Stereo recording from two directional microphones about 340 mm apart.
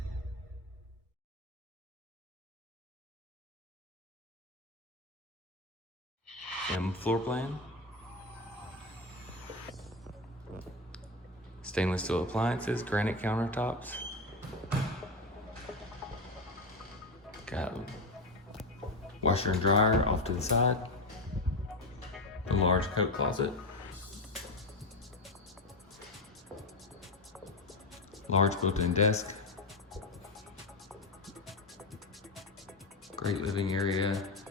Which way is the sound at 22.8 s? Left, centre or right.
Centre.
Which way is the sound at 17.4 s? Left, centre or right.
Centre.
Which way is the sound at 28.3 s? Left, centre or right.
Centre.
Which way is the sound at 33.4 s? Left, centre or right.
Centre.